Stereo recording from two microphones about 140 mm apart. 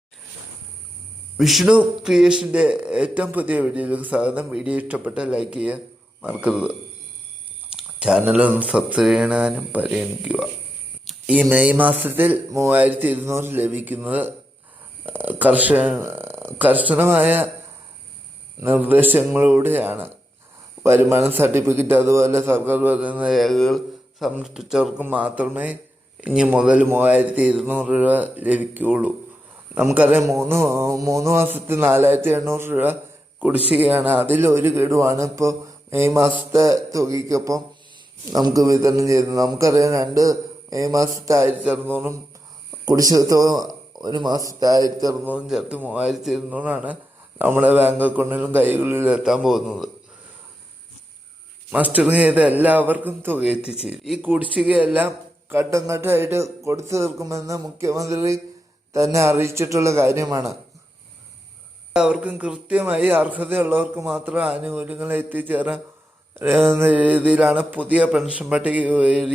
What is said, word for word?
വിഷ്ണു ക്രിയേഷൻ്റെ ഏറ്റവും പുതിയ വീഡിയോയിലേക്ക് സ്വാഗതം. വീഡിയോ ഇഷ്ടപ്പെട്ടാൽ ലൈക്ക് ചെയ്യാൻ മറക്കരുത്. ചാനലൊന്ന് സബ്സ്ക്രൈബ് ചെയ്യാനും പരിഗണിക്കുക. ഈ മെയ് മാസത്തിൽ മൂവായിരത്തി ഇരുന്നൂറ് ലഭിക്കുന്നത് കർശന കർശനമായ നിർദ്ദേശങ്ങളോടെയാണ്. വരുമാന സർട്ടിഫിക്കറ്റ് അതുപോലെ സർക്കാർ പറയുന്ന രേഖകൾ സമർപ്പിച്ചവർക്ക് മാത്രമേ ഇനി മുതൽ മൂവായിരത്തി ഇരുന്നൂറ് രൂപ ലഭിക്കുകയുള്ളൂ. നമുക്കറിയാം, മൂന്ന് മൂന്ന് മാസത്തിൽ നാലായിരത്തി എണ്ണൂറ് രൂപ കുടിശ്ശികയാണ്. അതിലൊരു ഗഡുവാണ് ഇപ്പോൾ മെയ് മാസത്തെ തുകയ്ക്കൊപ്പം നമുക്ക് വിതരണം ചെയ്തത്. നമുക്കറിയാം, രണ്ട് മെയ് മാസത്തെ ആയിരത്തി അറുന്നൂറും കുടിശ്ശിക തുക ഒരു മാസത്തെ ആയിരത്തി അറുന്നൂറും ചേർത്ത് മൂവായിരത്തി ഇരുന്നൂറാണ് നമ്മുടെ ബാങ്ക് അക്കൗണ്ടിലും കൈകളിലും എത്താൻ പോകുന്നത്. മസ്റ്ററിങ് ചെയ്ത എല്ലാവർക്കും തുക എത്തിച്ചു. ഈ കുടിശ്ശികയെല്ലാം ഘട്ടം ഘട്ടമായിട്ട് കൊടുത്തു തീർക്കുമെന്ന് മുഖ്യമന്ത്രി തന്നെ അറിയിച്ചിട്ടുള്ള കാര്യമാണ്. അവർക്കും കൃത്യമായി അർഹതയുള്ളവർക്ക് മാത്രം ആനുകൂല്യങ്ങൾ എത്തിച്ചേരാൻ രീതിയിലാണ് പുതിയ പെൻഷൻ പട്ടിക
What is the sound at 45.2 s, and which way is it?
Speech, 5° right (ahead or behind).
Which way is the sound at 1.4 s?
Centre (ahead or behind).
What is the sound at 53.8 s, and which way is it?
Speech, 5° right (ahead or behind).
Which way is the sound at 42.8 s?
25° right (ahead or behind).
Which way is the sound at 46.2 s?
5° right (ahead or behind).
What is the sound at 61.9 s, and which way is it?
Speech, 5° right (ahead or behind).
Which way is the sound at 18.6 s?
10° right (ahead or behind).